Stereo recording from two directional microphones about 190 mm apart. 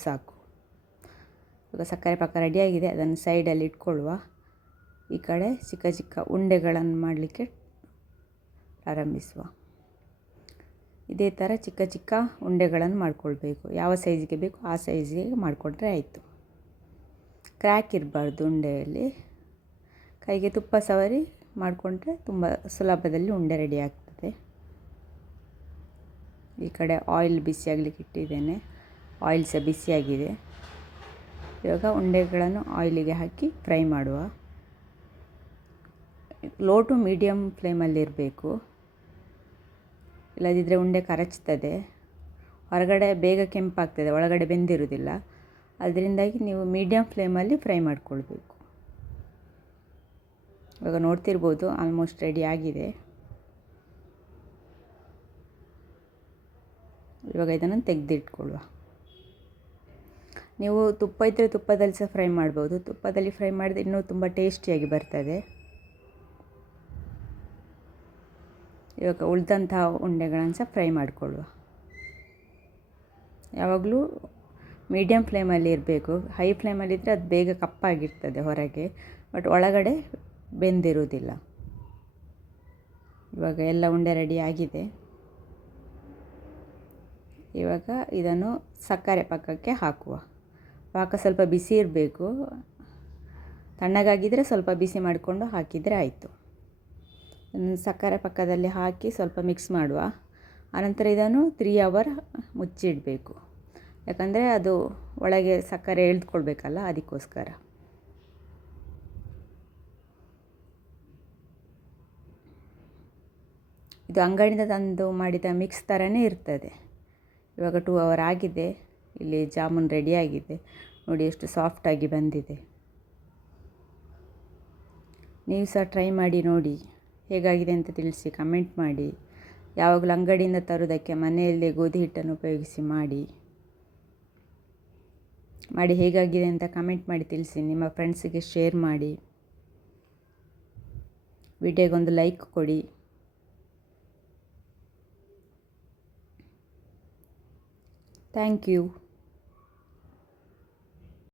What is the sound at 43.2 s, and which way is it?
Speech, 15° right (ahead or behind).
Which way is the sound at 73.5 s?
15° right (ahead or behind).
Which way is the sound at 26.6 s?
15° right (ahead or behind).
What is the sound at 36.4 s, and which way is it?
A woman's voice, 15° right (ahead or behind).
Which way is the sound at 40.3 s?
15° right (ahead or behind).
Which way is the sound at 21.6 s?
15° right (ahead or behind).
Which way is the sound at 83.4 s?
25° right (ahead or behind).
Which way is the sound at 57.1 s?
20° right (ahead or behind).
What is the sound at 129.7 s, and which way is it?
Speech, 15° right (ahead or behind).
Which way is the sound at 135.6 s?
20° right (ahead or behind).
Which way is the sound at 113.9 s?
15° right (ahead or behind).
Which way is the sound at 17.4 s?
15° right (ahead or behind).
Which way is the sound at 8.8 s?
15° right (ahead or behind).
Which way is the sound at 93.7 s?
20° right (ahead or behind).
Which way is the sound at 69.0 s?
15° right (ahead or behind).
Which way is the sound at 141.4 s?
20° right (ahead or behind).